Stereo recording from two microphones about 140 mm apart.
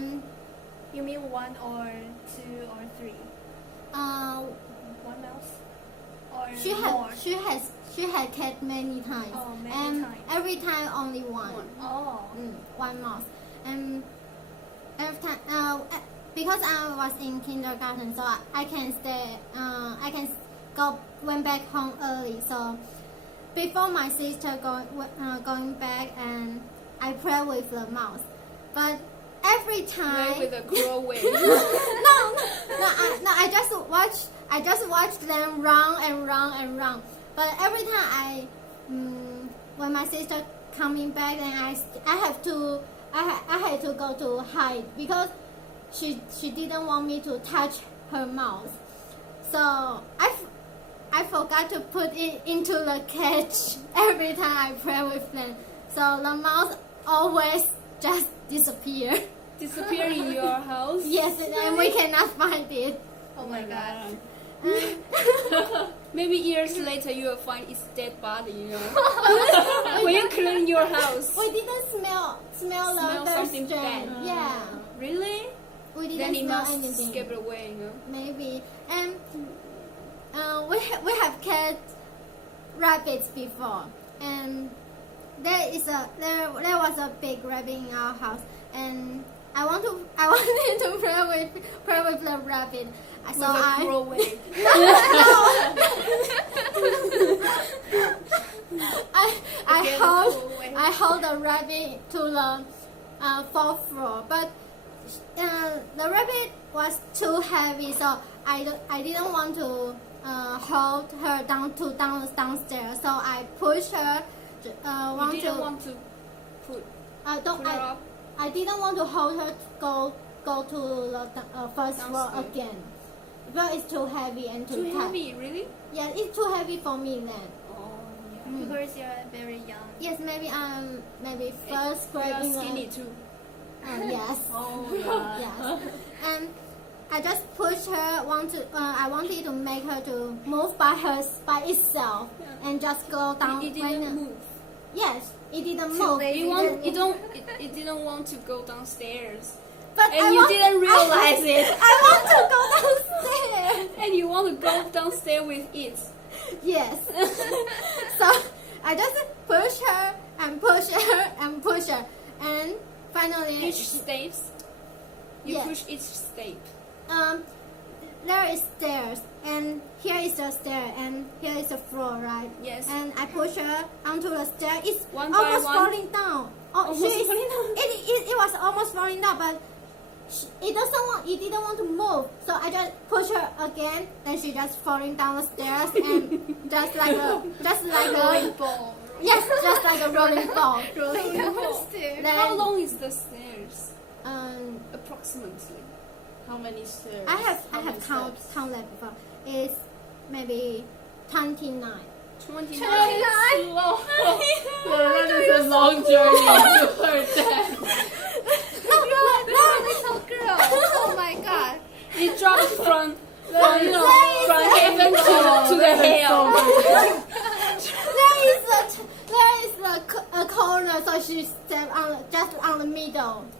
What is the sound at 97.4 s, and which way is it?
A woman's voice, 25° right (ahead or behind).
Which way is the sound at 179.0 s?
25° right (ahead or behind).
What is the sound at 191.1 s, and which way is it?
Speech, centre (ahead or behind).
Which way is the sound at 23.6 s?
30° right (ahead or behind).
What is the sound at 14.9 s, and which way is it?
A child's voice, 25° right (ahead or behind).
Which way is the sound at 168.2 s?
25° right (ahead or behind).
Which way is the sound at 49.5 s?
25° right (ahead or behind).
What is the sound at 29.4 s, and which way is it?
A child's voice, 25° right (ahead or behind).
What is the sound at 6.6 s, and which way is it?
A child's voice, 25° right (ahead or behind).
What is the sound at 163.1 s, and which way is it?
A woman's voice, 25° right (ahead or behind).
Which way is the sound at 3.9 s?
25° right (ahead or behind).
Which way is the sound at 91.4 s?
30° right (ahead or behind).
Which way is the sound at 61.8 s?
25° right (ahead or behind).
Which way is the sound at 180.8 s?
40° right (ahead or behind).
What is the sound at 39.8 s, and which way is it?
A child's voice, 35° right (ahead or behind).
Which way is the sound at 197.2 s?
25° right (ahead or behind).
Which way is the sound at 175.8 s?
40° right (ahead or behind).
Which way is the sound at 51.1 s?
25° right (ahead or behind).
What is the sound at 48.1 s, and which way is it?
A woman's voice, 35° right (ahead or behind).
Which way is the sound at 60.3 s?
10° left (ahead or behind).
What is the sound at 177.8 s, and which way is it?
Speech, 30° right (ahead or behind).